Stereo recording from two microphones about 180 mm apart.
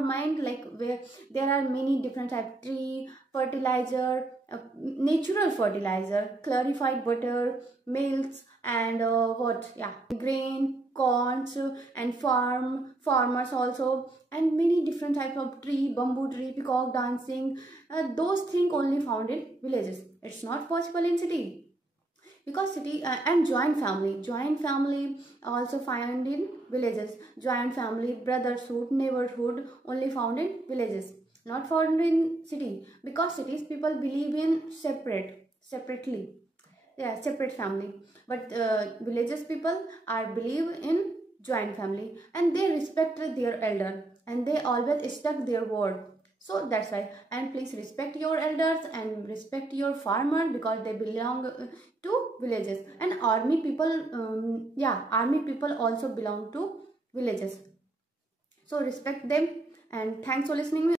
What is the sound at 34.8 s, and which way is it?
A woman's voice, 15° left (ahead or behind).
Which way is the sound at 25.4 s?
25° left (ahead or behind).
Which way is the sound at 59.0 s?
20° left (ahead or behind).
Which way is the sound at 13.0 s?
25° left (ahead or behind).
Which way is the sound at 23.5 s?
15° left (ahead or behind).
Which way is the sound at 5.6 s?
10° left (ahead or behind).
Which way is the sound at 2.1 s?
15° left (ahead or behind).